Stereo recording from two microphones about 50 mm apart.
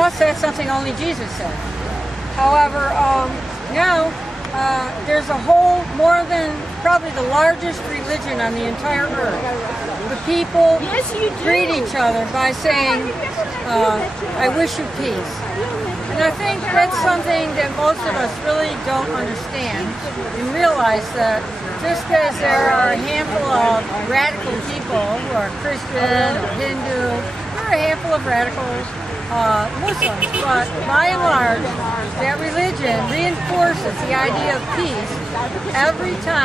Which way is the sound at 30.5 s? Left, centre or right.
Centre.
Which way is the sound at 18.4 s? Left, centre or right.
Centre.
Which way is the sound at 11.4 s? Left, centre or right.
Centre.